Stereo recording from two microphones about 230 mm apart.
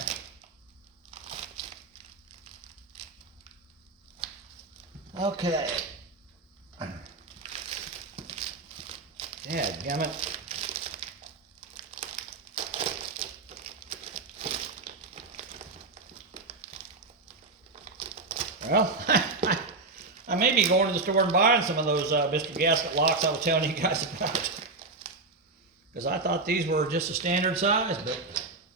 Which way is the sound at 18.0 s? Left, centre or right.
Right.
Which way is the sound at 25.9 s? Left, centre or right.
Right.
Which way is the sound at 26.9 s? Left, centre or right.
Right.